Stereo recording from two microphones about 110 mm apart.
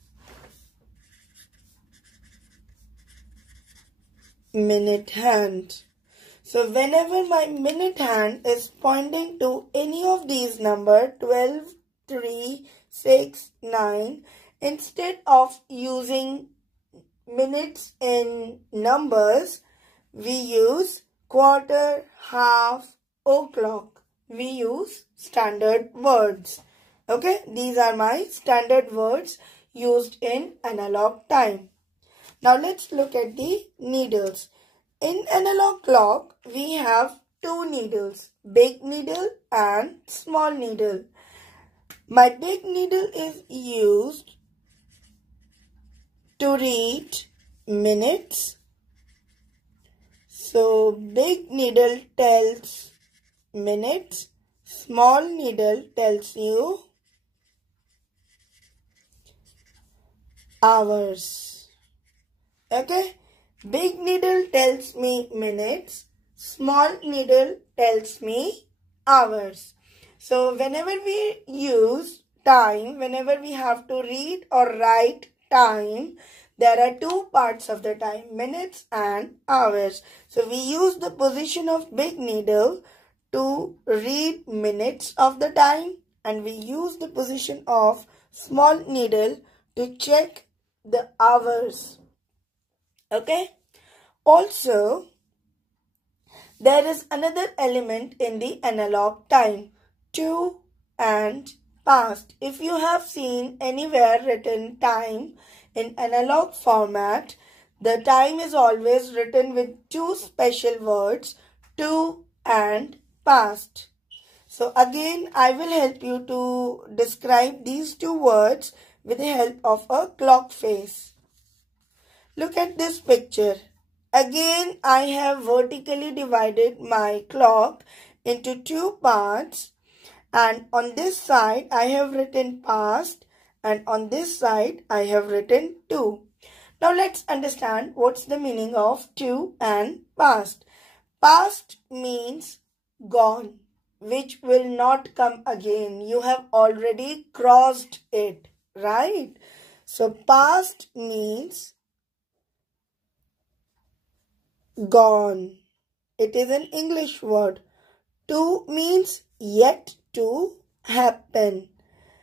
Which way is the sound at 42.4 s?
45° right (ahead or behind).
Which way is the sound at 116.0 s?
10° right (ahead or behind).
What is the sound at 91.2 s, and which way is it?
A man's voice, 30° left (ahead or behind).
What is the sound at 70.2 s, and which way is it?
Speech, centre (ahead or behind).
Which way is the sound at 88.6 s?
50° left (ahead or behind).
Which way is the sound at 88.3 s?
25° left (ahead or behind).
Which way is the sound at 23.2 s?
20° right (ahead or behind).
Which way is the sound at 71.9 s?
20° right (ahead or behind).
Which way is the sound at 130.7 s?
10° right (ahead or behind).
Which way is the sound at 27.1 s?
25° right (ahead or behind).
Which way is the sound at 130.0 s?
10° right (ahead or behind).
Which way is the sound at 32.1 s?
40° right (ahead or behind).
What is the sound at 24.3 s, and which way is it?
Speech, 5° right (ahead or behind).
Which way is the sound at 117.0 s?
15° right (ahead or behind).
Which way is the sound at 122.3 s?
Centre (ahead or behind).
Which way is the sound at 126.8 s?
Centre (ahead or behind).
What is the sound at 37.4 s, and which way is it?
A woman's voice, 30° right (ahead or behind).